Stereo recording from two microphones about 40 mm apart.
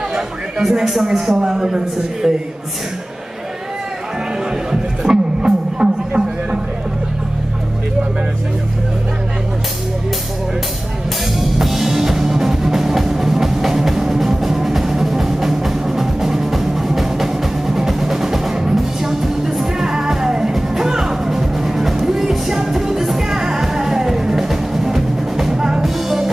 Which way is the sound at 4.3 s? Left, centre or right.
Centre.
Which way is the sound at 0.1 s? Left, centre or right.
Centre.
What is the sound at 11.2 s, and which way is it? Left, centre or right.
Music, centre.